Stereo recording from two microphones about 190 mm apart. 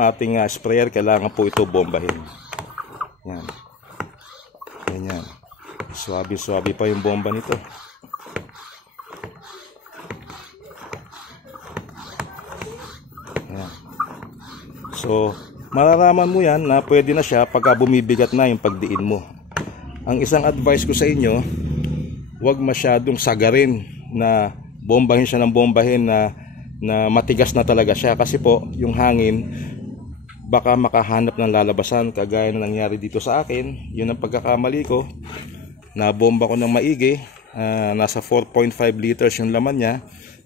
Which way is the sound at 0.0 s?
40° left (ahead or behind).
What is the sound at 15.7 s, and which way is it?
A man's voice, 40° left (ahead or behind).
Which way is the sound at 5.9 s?
50° left (ahead or behind).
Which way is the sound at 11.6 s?
5° right (ahead or behind).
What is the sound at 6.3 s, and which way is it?
A man's voice, 40° left (ahead or behind).